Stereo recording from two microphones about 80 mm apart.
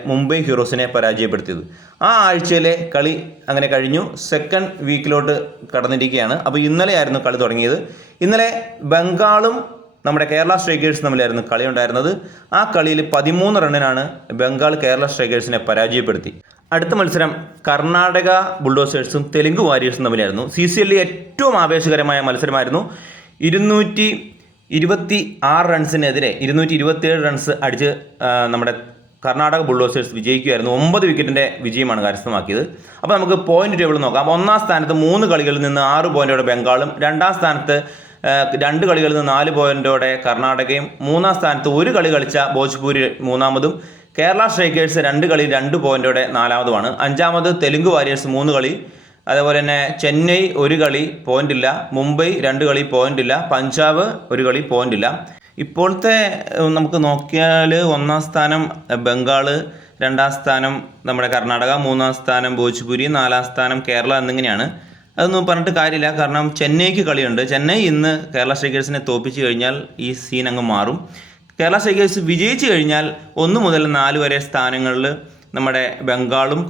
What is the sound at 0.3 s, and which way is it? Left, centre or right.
A man's voice, right.